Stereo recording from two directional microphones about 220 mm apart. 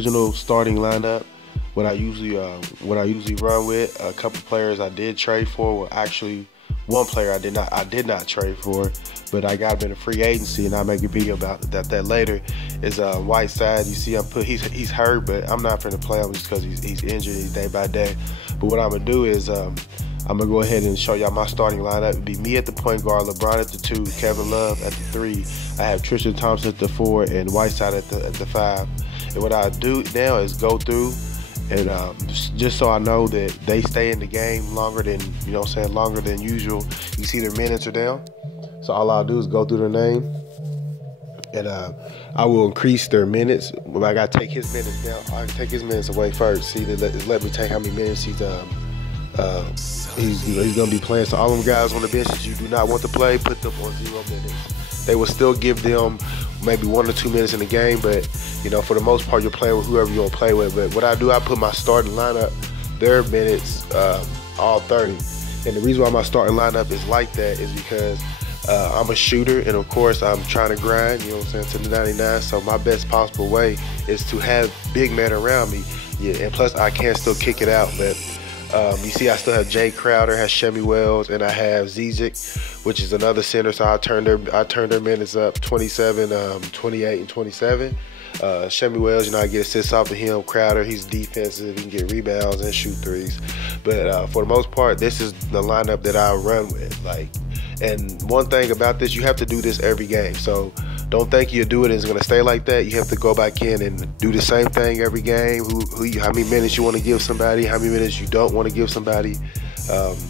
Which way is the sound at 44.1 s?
25° left (ahead or behind).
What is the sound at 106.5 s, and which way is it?
Speech, 35° left (ahead or behind).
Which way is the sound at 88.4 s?
35° left (ahead or behind).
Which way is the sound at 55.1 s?
30° left (ahead or behind).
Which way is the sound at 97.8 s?
30° left (ahead or behind).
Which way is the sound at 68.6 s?
30° left (ahead or behind).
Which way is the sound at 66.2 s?
35° left (ahead or behind).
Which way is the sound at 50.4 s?
Centre (ahead or behind).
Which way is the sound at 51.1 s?
30° left (ahead or behind).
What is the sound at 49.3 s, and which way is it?
Music, 25° left (ahead or behind).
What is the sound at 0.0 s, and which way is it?
Speech, 20° left (ahead or behind).